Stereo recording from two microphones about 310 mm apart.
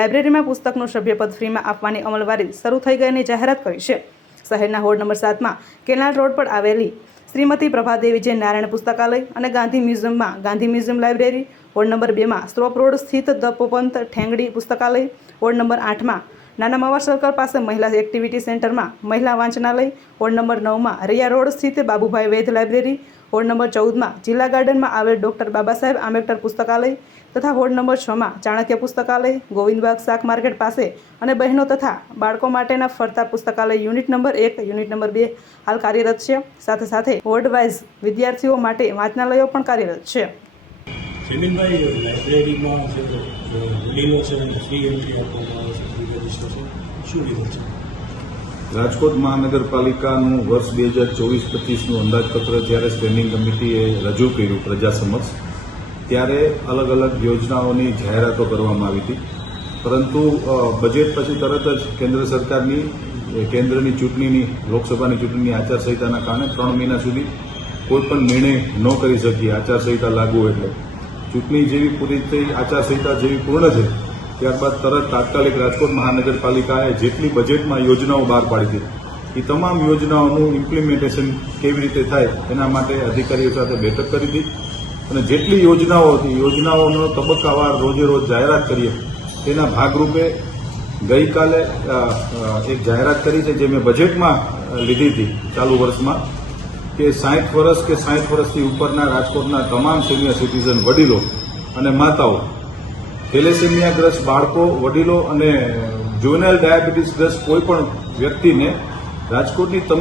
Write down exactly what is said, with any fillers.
લાઇબ્રેરીમાં પુસ્તકનું સભ્યપદ ફ્રીમાં આપવાની અમલવારી શરૂ થઈ ગયાની જાહેરાત કરી છે. શહેરના હોડ નંબર સાતમાં કેનાલ રોડ પર આવેલી શ્રીમતી પ્રભાદેવી જૈન નારાયણ પુસ્તકાલય અને Gandhi મ્યુઝિયમમાં Gandhi museum library, ward number બેમાં સ્ત્રોપ રોડ સ્થિત દપોપંત ઠેંગડી પુસ્તકાલય, વોર્ડ નંબર આઠમાં નાના મવા સર્કલ પાસે મહિલા એક્ટિવિટી સેન્ટરમાં મહિલા વાંચનાલય, વોર્ડ નંબર નવમાં રૈયા રોડ સ્થિત બાબુભાઈ વૈદ લાઇબ્રેરી, વોર્ડ નંબર ચૌદમાં જિલ્લા ગાર્ડનમાં આવેલ ડૉક્ટર બાબા સાહેબ આંબેડકર પુસ્તકાલય તથા વોર્ડ નંબર છમાં ચાણક્ય પુસ્તકાલય, ગોવિંદબાગ શાક માર્કેટ પાસે અને બહેનો તથા બાળકો માટેના ફરતા પુસ્તકાલય યુનિટ નંબર એક, યુનિટ નંબર બે હાલ કાર્યરત છે. સાથે સાથે વોર્ડ વાઇઝ વિદ્યાર્થીઓ માટે વાંચનાલયો પણ કાર્યરત છે. જમીનભાઈ, લાઇબ્રેરીમાં જે વડીલો છે અને ફ્રી એન્ટ્રી આપવામાં આવે છે, રજીસ્ટ્રેશન શું રીતે છે? રાજકોટ મહાનગરપાલિકાનું વર્ષ બે હજાર ચોવીસ પચીસનું અંદાજપત્ર જ્યારે સ્ટેન્ડિંગ કમિટીએ રજૂ કર્યું પ્રજા સમક્ષ, ત્યારે અલગ અલગ યોજનાઓની જાહેરાતો કરવામાં આવી હતી. પરંતુ બજેટ પછી તરત જ કેન્દ્ર સરકારની કેન્દ્રની ચૂંટણીની લોકસભાની ચૂંટણીની આચારસંહિતાના કારણે ત્રણ મહિના સુધી કોઈપણ નિર્ણય ન કરી શકીએ. આચારસંહિતા લાગુ એટલે ચૂંટણી જેવી પૂરી થઈ, આચારસંહિતા જેવી પૂર્ણ છે, ત્યારબાદ તરત તાત્કાલિક રાજકોટ મહાનગરપાલિકાએ જેટલી બજેટમાં યોજનાઓ બહાર પાડી હતી એ તમામ યોજનાઓનું ઇમ્પ્લિમેન્ટેશન કેવી રીતે થાય એના માટે અધિકારીઓ સાથે બેઠક કરી હતી અને જેટલી યોજનાઓ હતી યોજનાઓનો તબક્કાવાર રોજે રોજ જાહેરાત કરીએ તેના ભાગરૂપે ગઈકાલે એક જાહેરાત કરી છે જે મેં બજેટમાં લીધી હતી ચાલુ વર્ષમાં, કે સાઠ વર્ષ કે સાઠ વર્ષથી ઉપરના રાજકોટના તમામ સિનિયર સિટીઝન વડીલો અને માતાઓ, થેલેસેમિયાગ્રસ્ત બાળકો, વડીલો અને જુવેનાઇલ ડાયાબિટીસગ્રસ્ત કોઈપણ વ્યક્તિને રાજકોટની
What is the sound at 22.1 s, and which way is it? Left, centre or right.
Speech, centre.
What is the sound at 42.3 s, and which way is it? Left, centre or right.
A man's voice, right.